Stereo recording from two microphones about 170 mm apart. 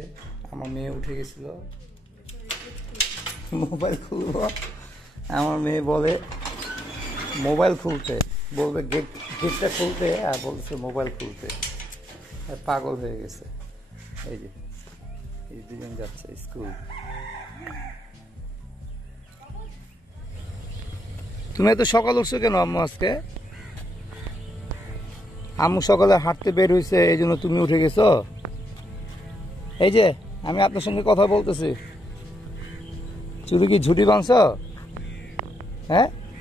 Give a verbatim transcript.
আমার মেয়ে উঠে গেছিল, মোবাইল খুলব, আমার মেয়ে বলে মোবাইল খুলতে, বলবে গেট গেটটা খুলতে, আর বলছে মোবাইল খুলতে, পাগল হয়ে গেছে। এই যে এই দুজন যাচ্ছে স্কুল। তুমি এত সকাল উঠছো কেন আম্মু আজকে? আম্মু সকালে হাঁটতে বের হয়েছে, এই জন্য তুমি উঠে গেছো? এই যে আমি আপনার সঙ্গে কথা বলতেছি, চুরি কি ঝুটি বাঁধছ? হ্যাঁ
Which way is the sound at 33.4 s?
35° left (ahead or behind).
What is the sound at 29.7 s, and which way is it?
Speech, 30° left (ahead or behind).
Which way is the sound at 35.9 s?
25° left (ahead or behind).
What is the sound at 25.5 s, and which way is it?
Speech, 20° left (ahead or behind).